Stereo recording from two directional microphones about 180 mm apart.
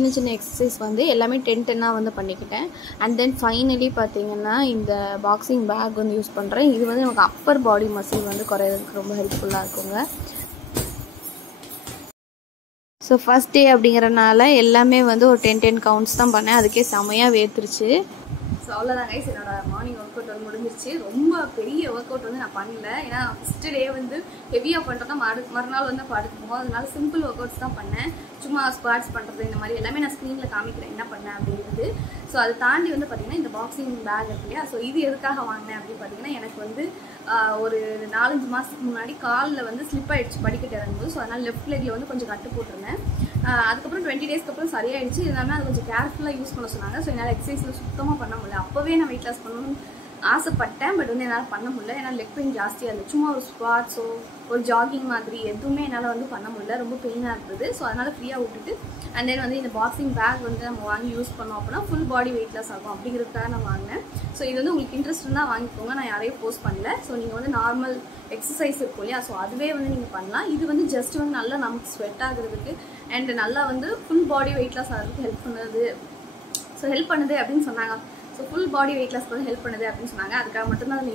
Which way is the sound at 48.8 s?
5° right (ahead or behind).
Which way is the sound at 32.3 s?
5° right (ahead or behind).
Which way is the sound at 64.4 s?
5° right (ahead or behind).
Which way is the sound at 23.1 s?
5° right (ahead or behind).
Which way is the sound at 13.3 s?
45° left (ahead or behind).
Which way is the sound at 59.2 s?
5° right (ahead or behind).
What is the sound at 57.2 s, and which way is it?
A woman's voice, 5° right (ahead or behind).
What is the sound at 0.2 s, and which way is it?
A woman's voice, 20° left (ahead or behind).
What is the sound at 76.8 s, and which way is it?
A woman's voice, 5° right (ahead or behind).